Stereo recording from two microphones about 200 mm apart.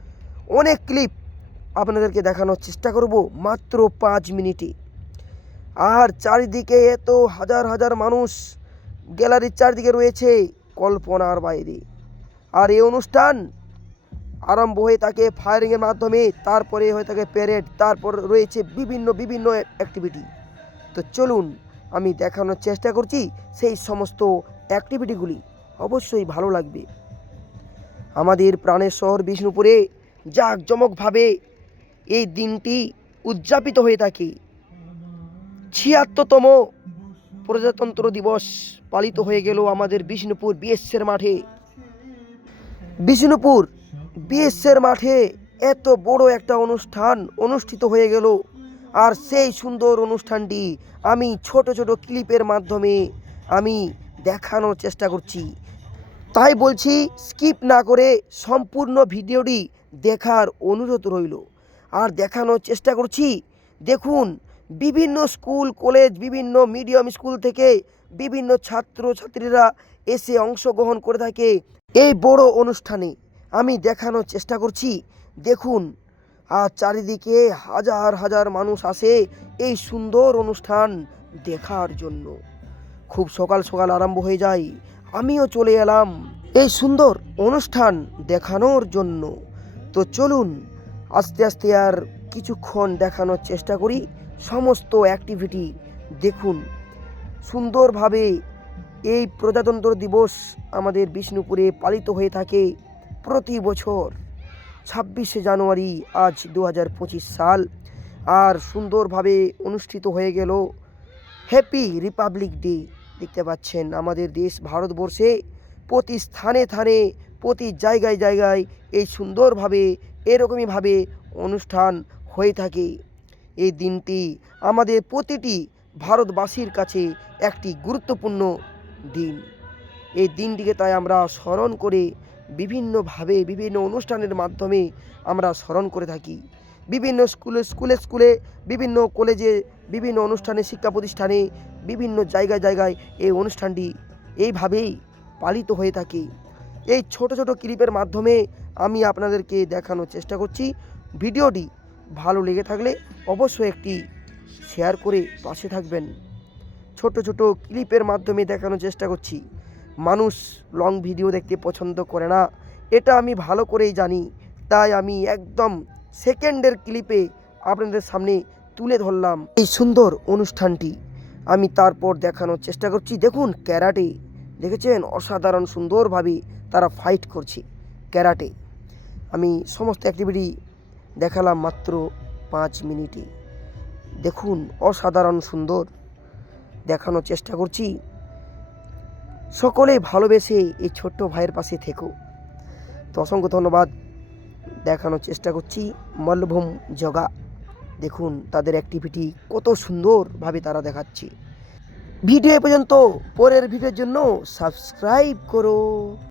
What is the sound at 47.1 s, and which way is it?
Speech, centre (ahead or behind).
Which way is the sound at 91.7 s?
15° left (ahead or behind).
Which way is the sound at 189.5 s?
15° left (ahead or behind).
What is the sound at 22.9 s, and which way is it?
A man's voice, 15° left (ahead or behind).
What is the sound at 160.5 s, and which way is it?
Speech, 10° left (ahead or behind).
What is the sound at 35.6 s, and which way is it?
A man's voice, 10° left (ahead or behind).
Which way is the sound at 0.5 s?
15° left (ahead or behind).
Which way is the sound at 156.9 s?
10° left (ahead or behind).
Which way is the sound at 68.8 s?
10° left (ahead or behind).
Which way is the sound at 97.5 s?
10° left (ahead or behind).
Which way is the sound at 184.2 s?
15° left (ahead or behind).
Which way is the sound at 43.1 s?
15° left (ahead or behind).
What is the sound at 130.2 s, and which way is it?
Speech, 10° left (ahead or behind).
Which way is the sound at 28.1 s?
15° left (ahead or behind).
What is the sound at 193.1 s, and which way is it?
Speech, 15° left (ahead or behind).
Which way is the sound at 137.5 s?
10° left (ahead or behind).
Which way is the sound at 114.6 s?
10° left (ahead or behind).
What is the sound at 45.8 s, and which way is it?
Speech, 15° left (ahead or behind).